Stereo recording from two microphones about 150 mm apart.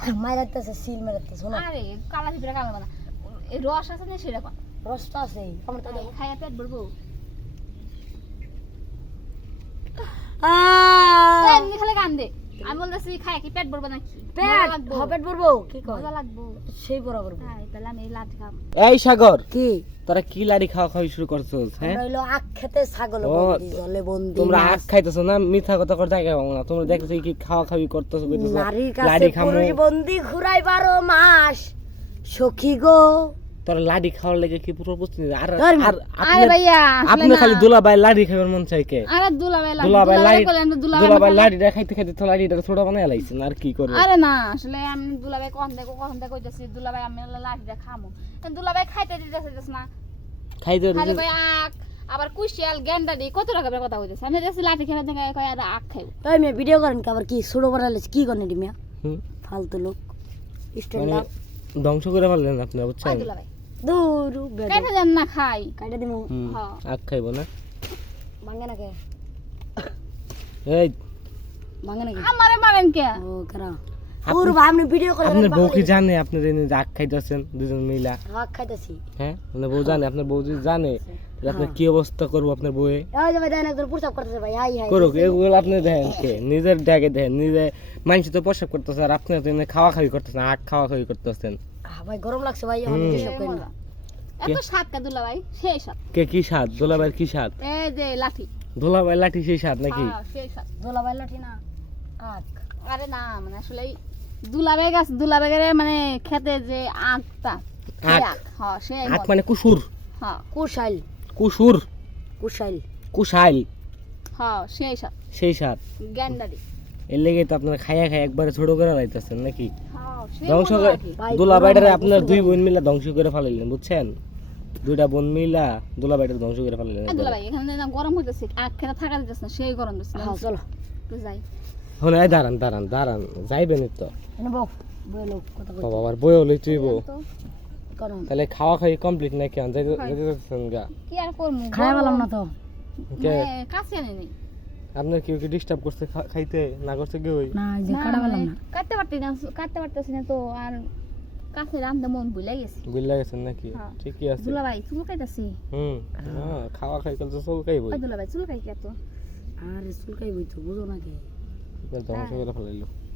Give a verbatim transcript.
মাই রাখতেছে সিল মারতেছে শোনা আরে কালা ভিতরে কালা বানা এই রস আছে না সেটা পা রসটা আছে আমরা তো খাইয়া পেট ভরবো আ এমনি খালি কান্দে আমি বলতেছি খাইয়া কি পেট ভরবে নাকি পেট পেট ভরবো কি কয় মজা লাগবো সেই বরাবর হ্যাঁ তাহলে আমি এই লাঠি খাব এই সাগর কি তোরা কি লাড়ি খাওয়া খাওয়া শুরু করছস হ্যাঁ আমরা হলো আখ খেতে ছাগল বন্দি জলে বন্দি তোমরা আখ খাইতেছো না মিথ্যা কথা কর জায়গা পাও না তোমরা দেখছো কি খাওয়া খাওয়ি করতেছো কইতেছো লাড়ি খামু পুরুষ বন্দি ঘুরাই বারো মাস সখী গো তোরা লাড়ি খাওয়ার লাগে কি পুরো প্রস্তুতি আর আর আরে ভাইয়া আপনি খালি দুলাভাই লাড়ি খাবার মন চাই কে আরে দুলাভাই লাড়ি দুলাভাই লাড়ি দুলাভাই লাড়িটা খাইতে খাইতে তো লাড়িটা ছোট বানায় লাইছেন আর কি করব আরে না আসলে আমি দুলাভাই কোন দেখো কোন দেখো কইতাছি দুলাভাই আমি লাড়িটা খামু দুলাভাই খাইতে দিতেছ না খাইতে দিতেছ খালি ভাই আখ আবার কুশিয়াল গেন্ডাডি কত রকমের কথা কইতাছ আমি দেশি লাঠি খেলা দেখে কই আর আখ খাইব তাই আমি ভিডিও করেন কি আবার কি ছোট বানালে কি করনে দি মিয়া হুম ফালতু লোক স্ট্যান্ড আপ ধ্বংস করে ফেললেন আপনি বুঝছেন দুলাভাই দূর কাইটা দেন না খাই কাইটা দিমু হ্যাঁ আখ খাইবো না ভাঙে না কে এই ভাঙে না কে আমারে মারেন কে ও করা ওর আপনি ভিডিও করে আপনার বউ কি জানে আপনি জেনে আখ খাইতেছেন দুজন মিলা আখ খাইতেছি হ্যাঁ মানে বউ জানে আপনার বউ যদি জানে তাহলে আপনি কি অবস্থা করব আপনার বউয়ে এই যে ভাই দেন একজন প্রসাব করতেছে ভাই হাই হাই করো এগুলো আপনি দেখেন কে নিজের ডাকে দেখেন নিজে মানুষ তো প্রসাব করতেছে আর আপনি তো খাওয়া খাওয়ি করতেছেন আখ খাওয়া খাওয়ি করতেছেন ভাই গরম লাগছে ভাই আমি প্রসাব করি না এত স্বাদ কা দুলাভাই সেই স্বাদ কে কি স্বাদ দুলাভাইয়ের কি স্বাদ এই যে লাঠি দুলাভাই লাঠি সেই স্বাদ নাকি হ্যাঁ সেই স্বাদ দুলাভাই লাঠি না আখ আরে না মানে আসলে দুলাভাই গাছ দুলাভাইয়ের মানে খেতে যে আখটা আখ হ্যাঁ সেই আখ মানে কুসুর হ্যাঁ কুশাইল কুসুর কুশাইল কুশাইল হ্যাঁ সেই স্বাদ সেই স্বাদ গেন্ডাডি এর লাগি তো আপনারা খায়া খায়া একবারে ছোট করে লাইতেছেন নাকি হ্যাঁ সেই ধ্বংস করে দুলাভাইটারে আপনারা দুই বোন মিলে ধ্বংস করে ফেলাইলেন বুঝছেন দুইটা বোন মিলা দুলাভাইটারে ধ্বংস করে ফেলাইলেন দুলাভাই এখানে না গরম হইতেছে আখ খেতে থাকা দিতেছ না সেই গরম দিতেছ হ্যাঁ চলো তুই যাই হনে আই দাঁড়ান দাঁড়ান দাঁড়ান যাইবেন তো এনে বউ বলো কথা কই বাবার বউ লই তুইব করুন তাহলে খাওয়া খাই কমপ্লিট নাকি আন যাইতে যাইতেছেন গা কি আর করমু খাওয়া বললাম না তো কে কাছে আনি নাই আপনার কি কি ডিস্টার্ব করতে খাইতে না করতে কি হই না যে কাটা বললাম না কাটতে পারতি না কাটতে পারতেছি না তো আর কাছে রামদে মন ভুলে গেছে ভুলে গেছেন নাকি ঠিকই আছে দুলাভাই চুল কাইতাছি হুম হ্যাঁ খাওয়া খাই কল চুল কাইবো ওই দুলাভাই চুল কাই কে তো আর চুল কাইবই তো বুঝো না কি ধ্বংস করে ফেলাইলো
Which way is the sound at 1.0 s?
25° left (ahead or behind).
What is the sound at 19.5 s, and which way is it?
Speech, 20° left (ahead or behind).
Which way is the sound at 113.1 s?
50° left (ahead or behind).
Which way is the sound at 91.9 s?
5° left (ahead or behind).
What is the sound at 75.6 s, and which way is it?
A man's voice, 65° left (ahead or behind).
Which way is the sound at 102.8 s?
20° left (ahead or behind).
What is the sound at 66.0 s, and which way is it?
Speech, 20° left (ahead or behind).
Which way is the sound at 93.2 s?
15° left (ahead or behind).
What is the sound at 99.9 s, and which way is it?
Speech, 15° left (ahead or behind).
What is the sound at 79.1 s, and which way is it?
Speech, 40° left (ahead or behind).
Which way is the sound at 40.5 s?
30° left (ahead or behind).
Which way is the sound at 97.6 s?
20° left (ahead or behind).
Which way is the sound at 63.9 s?
15° left (ahead or behind).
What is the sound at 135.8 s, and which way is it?
Speech, 35° left (ahead or behind).